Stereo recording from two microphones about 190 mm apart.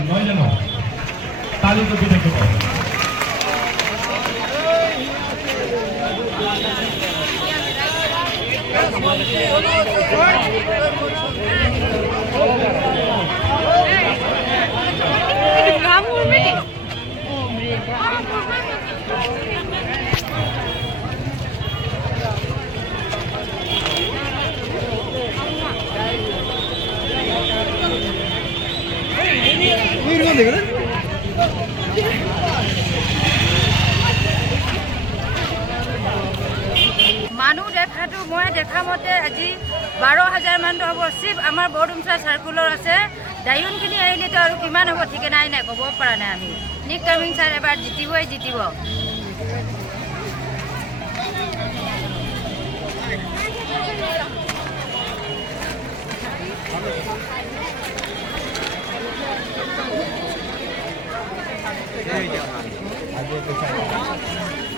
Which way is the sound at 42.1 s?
10° left (ahead or behind).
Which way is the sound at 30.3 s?
55° left (ahead or behind).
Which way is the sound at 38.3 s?
10° left (ahead or behind).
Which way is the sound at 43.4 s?
10° left (ahead or behind).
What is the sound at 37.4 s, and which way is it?
Vehicle, 10° left (ahead or behind).